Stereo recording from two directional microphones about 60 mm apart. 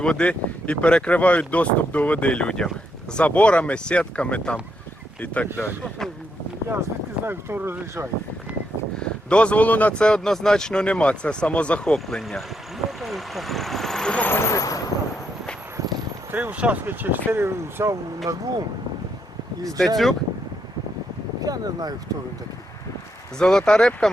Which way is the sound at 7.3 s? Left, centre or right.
Right.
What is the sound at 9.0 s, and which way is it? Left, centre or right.
Speech, centre.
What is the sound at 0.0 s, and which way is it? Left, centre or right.
Speech, centre.